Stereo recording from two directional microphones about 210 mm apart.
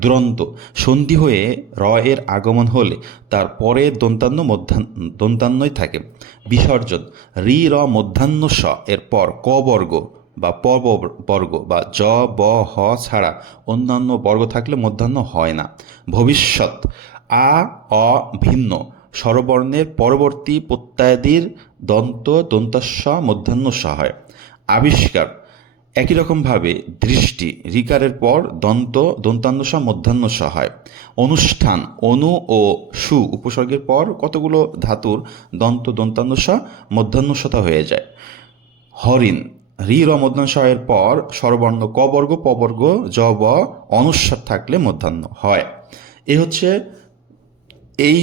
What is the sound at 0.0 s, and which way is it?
Speech, 35° right (ahead or behind).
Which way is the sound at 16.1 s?
45° right (ahead or behind).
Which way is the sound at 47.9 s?
50° right (ahead or behind).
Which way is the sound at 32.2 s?
40° right (ahead or behind).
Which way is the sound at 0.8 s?
45° right (ahead or behind).